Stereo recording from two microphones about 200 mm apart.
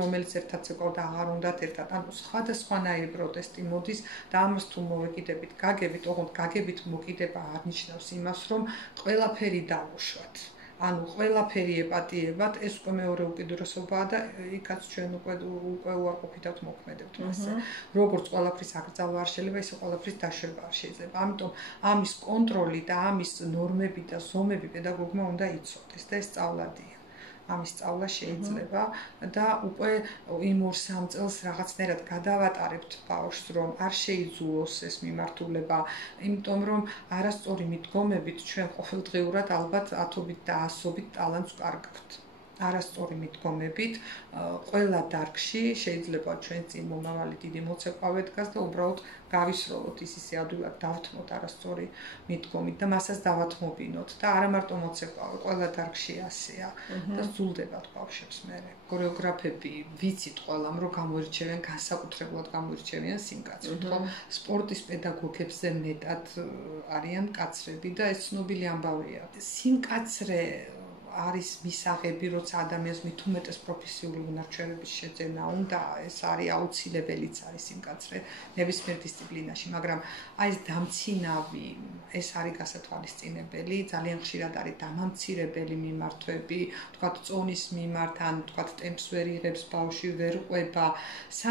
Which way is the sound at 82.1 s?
50° right (ahead or behind).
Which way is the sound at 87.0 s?
50° right (ahead or behind).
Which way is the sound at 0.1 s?
50° right (ahead or behind).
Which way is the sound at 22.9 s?
50° right (ahead or behind).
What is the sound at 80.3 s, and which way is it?
Speech, 50° right (ahead or behind).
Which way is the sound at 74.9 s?
50° right (ahead or behind).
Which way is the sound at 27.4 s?
50° right (ahead or behind).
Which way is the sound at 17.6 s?
50° right (ahead or behind).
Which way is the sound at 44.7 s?
50° right (ahead or behind).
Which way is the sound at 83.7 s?
50° right (ahead or behind).